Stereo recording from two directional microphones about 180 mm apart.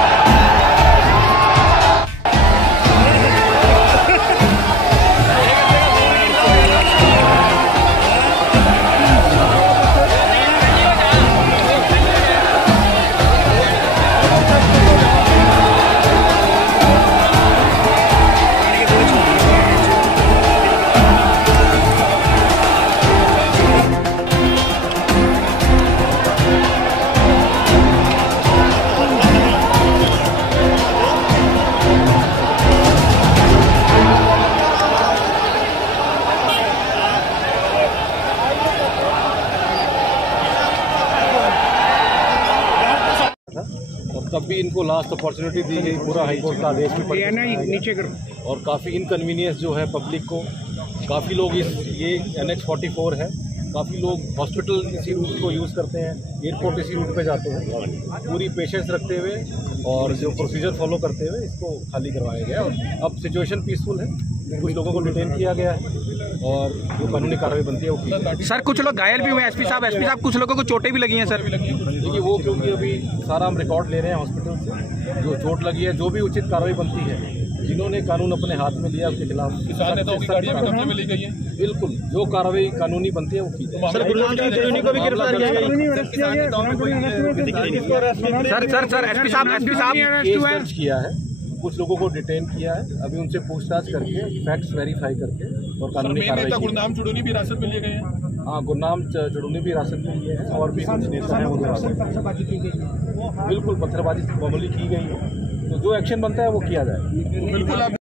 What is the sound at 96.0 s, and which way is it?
A man's voice, 50° left (ahead or behind).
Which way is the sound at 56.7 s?
30° right (ahead or behind).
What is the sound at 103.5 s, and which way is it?
Speech, centre (ahead or behind).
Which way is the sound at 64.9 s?
Centre (ahead or behind).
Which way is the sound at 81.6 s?
Centre (ahead or behind).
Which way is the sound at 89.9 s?
20° left (ahead or behind).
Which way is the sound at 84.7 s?
30° right (ahead or behind).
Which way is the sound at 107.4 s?
50° left (ahead or behind).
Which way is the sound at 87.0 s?
55° left (ahead or behind).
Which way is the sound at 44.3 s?
5° left (ahead or behind).